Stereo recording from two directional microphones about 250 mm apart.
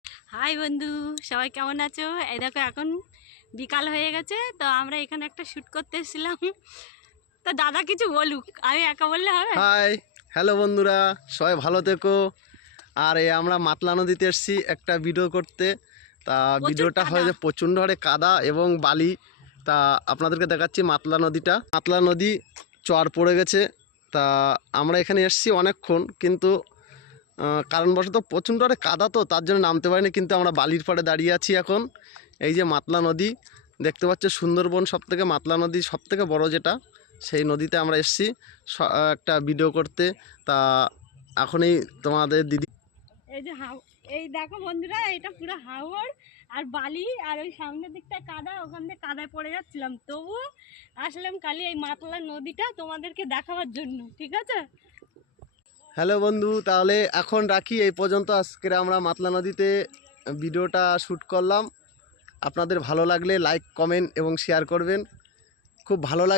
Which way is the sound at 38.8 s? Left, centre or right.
Left.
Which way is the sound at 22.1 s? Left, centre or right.
Left.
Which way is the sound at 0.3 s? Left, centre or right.
Left.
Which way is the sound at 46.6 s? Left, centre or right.
Left.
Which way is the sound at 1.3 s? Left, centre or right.
Left.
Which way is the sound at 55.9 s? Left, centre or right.
Left.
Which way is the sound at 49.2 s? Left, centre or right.
Centre.